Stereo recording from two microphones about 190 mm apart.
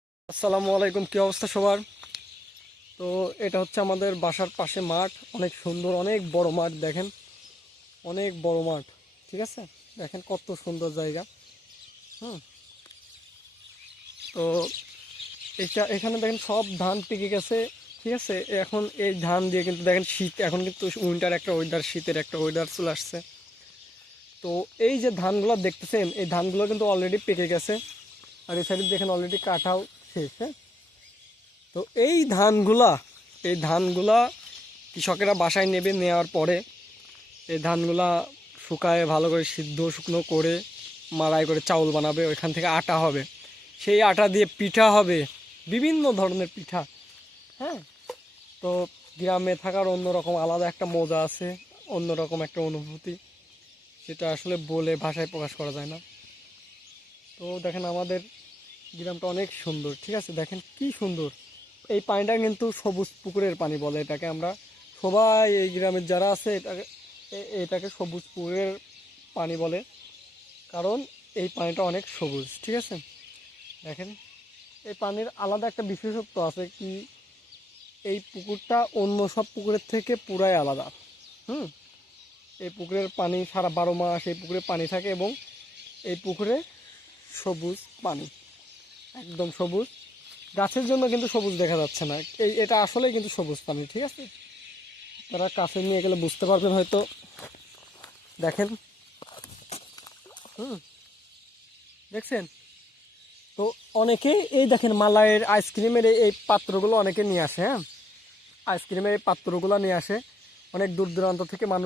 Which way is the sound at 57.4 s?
10° left (ahead or behind).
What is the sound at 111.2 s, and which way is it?
Speech, 15° left (ahead or behind).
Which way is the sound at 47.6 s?
10° left (ahead or behind).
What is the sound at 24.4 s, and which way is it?
Speech, 10° left (ahead or behind).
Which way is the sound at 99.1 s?
25° left (ahead or behind).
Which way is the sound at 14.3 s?
10° left (ahead or behind).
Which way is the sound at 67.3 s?
5° left (ahead or behind).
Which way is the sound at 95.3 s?
30° left (ahead or behind).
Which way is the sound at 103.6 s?
30° left (ahead or behind).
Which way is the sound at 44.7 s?
Centre (ahead or behind).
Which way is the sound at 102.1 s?
5° left (ahead or behind).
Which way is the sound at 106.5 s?
10° left (ahead or behind).